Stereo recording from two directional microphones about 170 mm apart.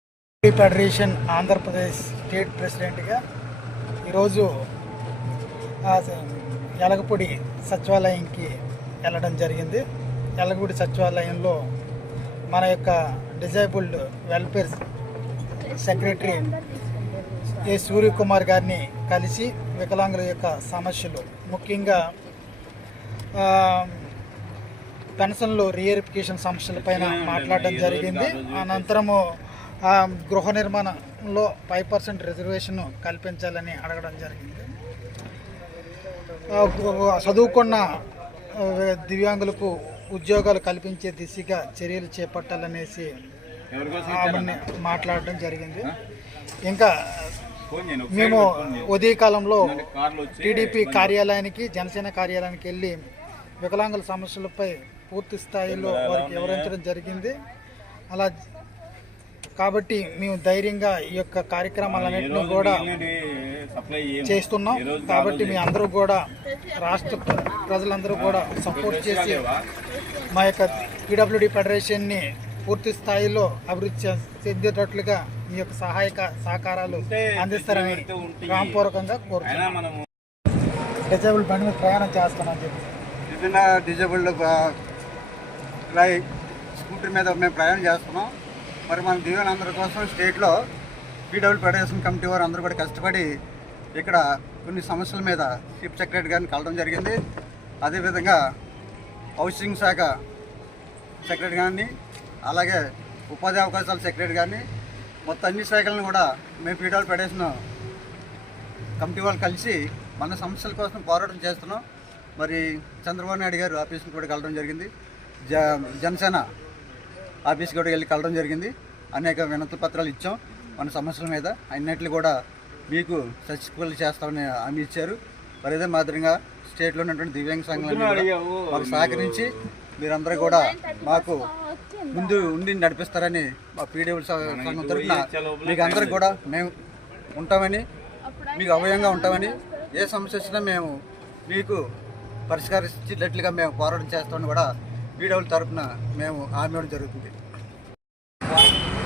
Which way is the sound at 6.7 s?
5° left (ahead or behind).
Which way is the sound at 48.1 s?
5° left (ahead or behind).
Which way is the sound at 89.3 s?
5° right (ahead or behind).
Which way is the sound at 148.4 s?
10° left (ahead or behind).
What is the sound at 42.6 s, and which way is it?
Speech, 5° left (ahead or behind).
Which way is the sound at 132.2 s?
30° right (ahead or behind).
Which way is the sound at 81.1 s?
15° left (ahead or behind).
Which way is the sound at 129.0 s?
25° right (ahead or behind).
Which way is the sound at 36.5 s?
Centre (ahead or behind).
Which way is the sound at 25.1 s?
5° left (ahead or behind).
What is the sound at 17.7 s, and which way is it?
Speech, 10° left (ahead or behind).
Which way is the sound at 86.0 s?
10° right (ahead or behind).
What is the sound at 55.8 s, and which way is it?
Speech, 35° left (ahead or behind).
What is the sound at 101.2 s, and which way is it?
A man's voice, 10° right (ahead or behind).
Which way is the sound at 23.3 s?
5° left (ahead or behind).